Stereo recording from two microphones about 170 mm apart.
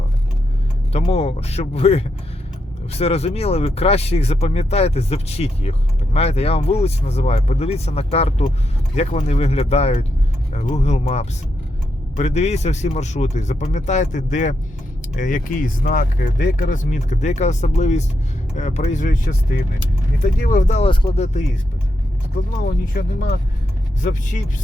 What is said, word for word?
Тому, щоб ви все розуміли, ви краще їх запам'ятаєте, завчіть їх. Понимаєте? Я вам вулиці називаю, подивіться на карту, як вони виглядають, Google Maps. Передивіться всі маршрути, запам'ятайте, де який знак, де яка розмітка, де яка особливість проїжджої частини. І тоді ви вдало складете іспит. Складного нічого нема, завчіть.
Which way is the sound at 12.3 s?
40° left (ahead or behind).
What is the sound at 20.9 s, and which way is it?
Speech, 35° left (ahead or behind).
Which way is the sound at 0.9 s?
35° left (ahead or behind).